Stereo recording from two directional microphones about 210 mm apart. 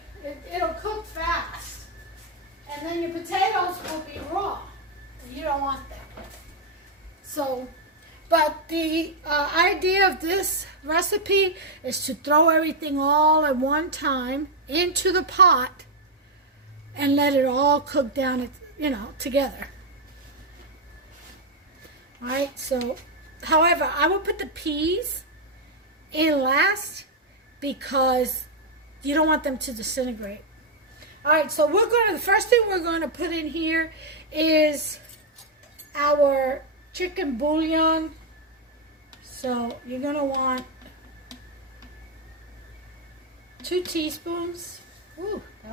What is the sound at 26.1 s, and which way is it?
A woman's voice, 55° right (ahead or behind).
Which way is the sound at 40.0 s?
45° right (ahead or behind).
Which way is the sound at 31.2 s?
45° right (ahead or behind).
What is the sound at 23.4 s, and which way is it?
A woman's voice, 50° right (ahead or behind).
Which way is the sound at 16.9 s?
55° right (ahead or behind).